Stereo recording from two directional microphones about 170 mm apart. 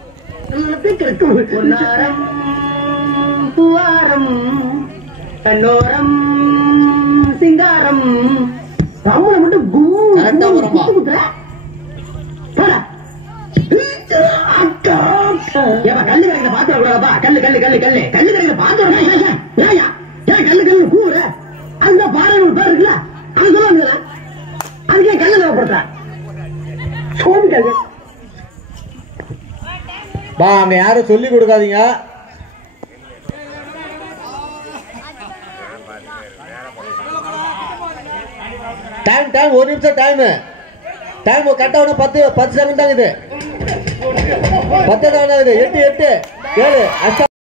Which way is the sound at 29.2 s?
30° right (ahead or behind).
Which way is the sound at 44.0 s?
30° right (ahead or behind).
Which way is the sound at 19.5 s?
50° right (ahead or behind).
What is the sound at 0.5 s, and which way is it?
Speech, 55° right (ahead or behind).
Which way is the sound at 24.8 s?
40° right (ahead or behind).